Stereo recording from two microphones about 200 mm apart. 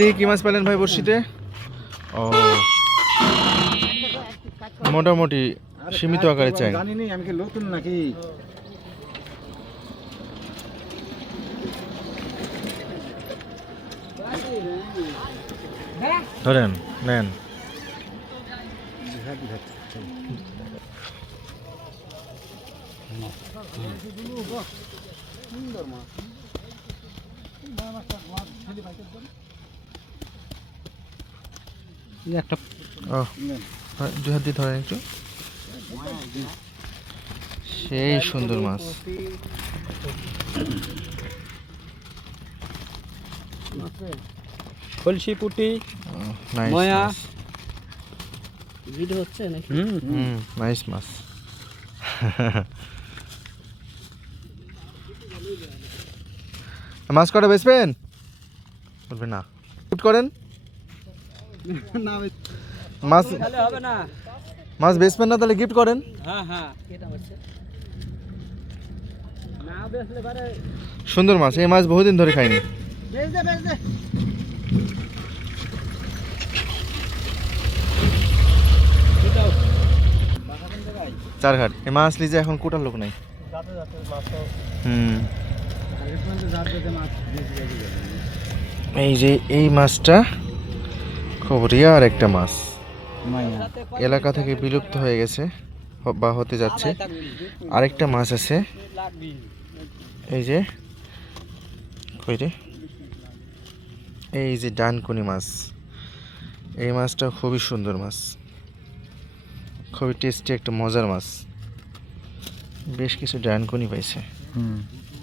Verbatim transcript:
কি মাছ পেলেন ভাই বড়শিতে? ও মোটামুটি সীমিত আকারে চাই। জানি না আমি কি নতুন নাকি। ধরেন নেন। একটা জোহার দিয়ে ধরেন একটু। সেই সুন্দর মাছ। কলসি পুটি ময়া ভিডিও হচ্ছে নাকি? হুম নাইস মাছ। মাছ কটা বেচবেন? বলবেন না শুট করেন না মাছ তাহলে হবে না। মাছ বেচবেন না তাহলে গিফট করেন। হ্যাঁ হ্যাঁ এটা হচ্ছে না বেচলে পারে। সুন্দর মাছ, এই মাছ বহুদিন ধরে খাইনি। বেচ দে বেচ দে। চার ঘাট এই মাছ লিজে এখন কোটার লোক নাই। যাতে যাতে মাছ হুম এই যে এই মাছটা খুব রিয়ার একটা মাছ, এলাকা থেকে বিলুপ্ত হয়ে গেছে বা হতে যাচ্ছে। আরেকটা মাছ আছে এই যে কই রে, এই যে ডানকুনি মাছ। এই মাছটা খুবই সুন্দর মাছ, খুবই টেস্টি একটা মজার মাছ। বেশ কিছু ডানকুনি পাইছে। হুম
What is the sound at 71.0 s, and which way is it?
Speech, 10° left (ahead or behind).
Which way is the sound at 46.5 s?
5° left (ahead or behind).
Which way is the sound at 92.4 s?
10° left (ahead or behind).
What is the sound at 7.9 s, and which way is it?
Speech, 20° left (ahead or behind).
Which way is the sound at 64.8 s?
15° left (ahead or behind).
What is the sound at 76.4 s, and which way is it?
Vehicle, 50° left (ahead or behind).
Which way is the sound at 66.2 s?
85° left.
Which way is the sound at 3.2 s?
20° right (ahead or behind).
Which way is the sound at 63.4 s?
80° left.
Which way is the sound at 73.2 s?
75° left (ahead or behind).